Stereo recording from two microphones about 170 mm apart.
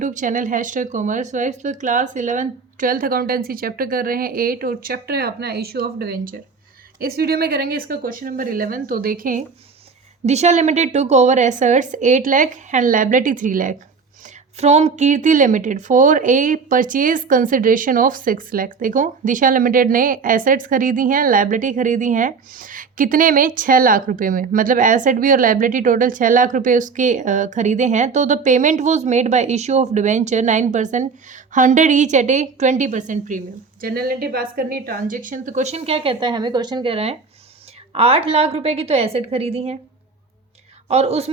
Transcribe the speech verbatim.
YouTube channel hashtag commerce vibes पर class eleventh twelfth accountancy chapter कर रहे हैं एट और चैप्टर है अपना इशू ऑफ डिवेंचर। इस वीडियो में करेंगे इसका क्वेश्चन नंबर इलेवन। तो देखें, दिशा limited took over assets eight lakh and liability three lakh from Kirti limited for a purchase consideration of six lakh. देखो, दिशा लिमिटेड ने एसेट्स खरीदी हैं, लायबिलिटी खरीदी हैं, कितने में? छः लाख रुपए में। मतलब एसेट भी और लायबिलिटी टोटल छः लाख रुपए उसके खरीदे हैं। तो the payment was made by issue of debenture nine percent hundred each eight A twenty percent premium. General entry पास करनी ट्रांजेक्शन। तो क्वेश्चन क्या कहता है? हमें क्वेश्चन कह रहा है आठ लाख रुपए की तो एसेट खरीदी हैं और उसमें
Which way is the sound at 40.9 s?
40° right (ahead or behind).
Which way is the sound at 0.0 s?
45° right (ahead or behind).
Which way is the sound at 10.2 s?
40° right (ahead or behind).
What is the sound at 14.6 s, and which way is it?
Speech, 40° right (ahead or behind).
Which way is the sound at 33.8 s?
60° right (ahead or behind).